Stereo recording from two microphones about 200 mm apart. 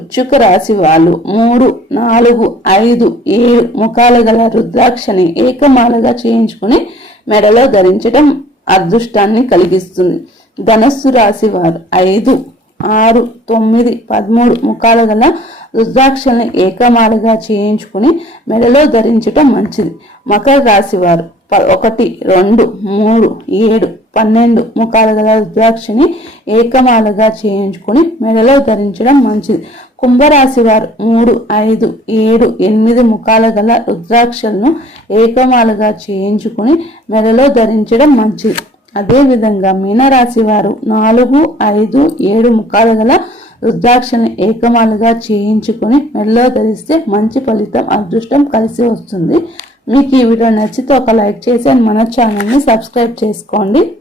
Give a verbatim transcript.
వృశ్చిక రాశి వాళ్ళు మూడు నాలుగు ఐదు ఏడు ముఖాలు గల రుద్రాక్షని ఏకమాలగా చేయించుకుని మెడలో ధరించడం అదృష్టాన్ని కలిగిస్తుంది. ధనస్సు రాశి వారు ఐదు ఆరు తొమ్మిది పదమూడు ముఖాలు గల రుద్రాక్షల్ని ఏకమాలగా చేయించుకుని మెడలో ధరించటం మంచిది. మకర రాశి వారు ఒకటి రెండు మూడు ఏడు పన్నెండు ముఖాలు గల రుద్రాక్షని ఏకమాలగా చేయించుకుని మెడలో ధరించడం మంచిది. కుంభరాశి వారు మూడు ఐదు ఏడు ఎనిమిది ముఖాలు గల రుద్రాక్షలను ఏకమాలగా చేయించుకుని మెడలో ధరించడం మంచిది. అదేవిధంగా మీనరాశి వారు నాలుగు ఐదు ఏడు ముఖాలు గల రుద్రాక్షలను ఏకమాలుగా చేయించుకుని మెడలో ధరిస్తే మంచి ఫలితం అదృష్టం కలిసి వస్తుంది. మీకు ఈ వీడియో నచ్చితే ఒక లైక్ చేసి మన ఛానల్ని సబ్స్క్రైబ్ చేసుకోండి.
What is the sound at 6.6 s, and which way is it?
Speech, 45° left (ahead or behind).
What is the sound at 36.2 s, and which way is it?
A woman's voice, 30° left (ahead or behind).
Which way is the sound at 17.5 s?
25° left (ahead or behind).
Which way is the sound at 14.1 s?
40° left (ahead or behind).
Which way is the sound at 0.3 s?
30° left (ahead or behind).